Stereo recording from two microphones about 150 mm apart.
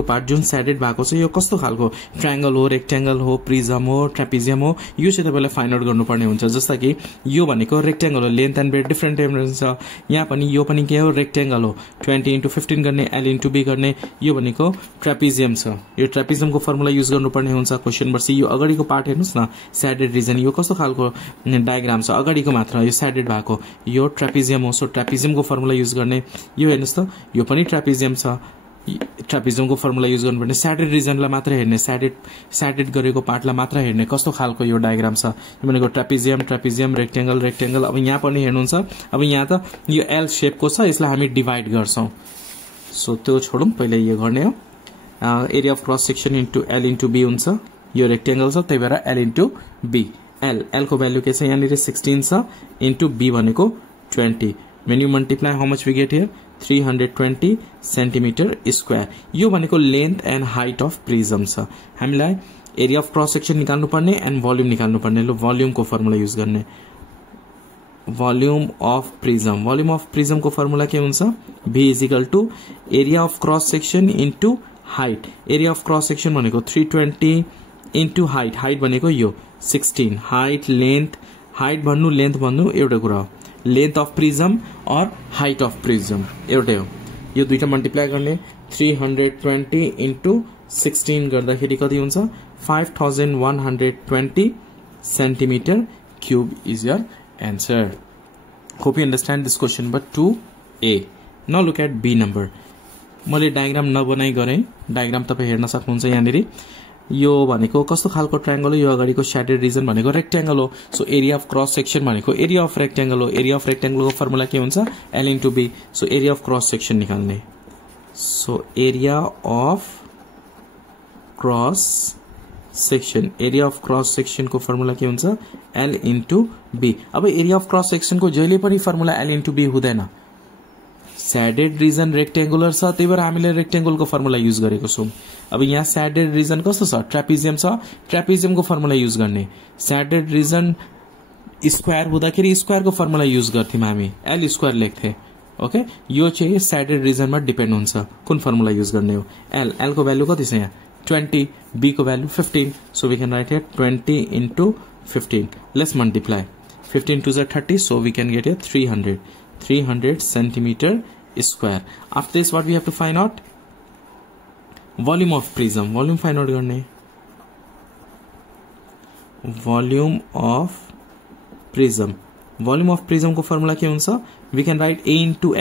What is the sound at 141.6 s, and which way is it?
Speech, 55° left (ahead or behind).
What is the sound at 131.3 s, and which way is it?
Speech, 35° left (ahead or behind).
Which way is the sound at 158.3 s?
40° left (ahead or behind).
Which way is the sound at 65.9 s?
40° left (ahead or behind).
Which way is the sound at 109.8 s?
35° left (ahead or behind).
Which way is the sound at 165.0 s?
40° left (ahead or behind).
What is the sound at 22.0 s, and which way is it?
Speech, 40° left (ahead or behind).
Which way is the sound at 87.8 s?
25° left (ahead or behind).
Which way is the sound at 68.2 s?
35° left (ahead or behind).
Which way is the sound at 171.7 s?
40° left (ahead or behind).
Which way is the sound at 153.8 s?
30° left (ahead or behind).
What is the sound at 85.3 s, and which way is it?
Speech, 35° left (ahead or behind).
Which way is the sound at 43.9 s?
35° left (ahead or behind).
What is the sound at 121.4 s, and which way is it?
Speech, 35° left (ahead or behind).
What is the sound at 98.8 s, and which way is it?
Speech, 25° left (ahead or behind).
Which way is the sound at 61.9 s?
60° left (ahead or behind).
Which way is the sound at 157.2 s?
55° left (ahead or behind).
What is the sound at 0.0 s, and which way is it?
Speech, 35° left (ahead or behind).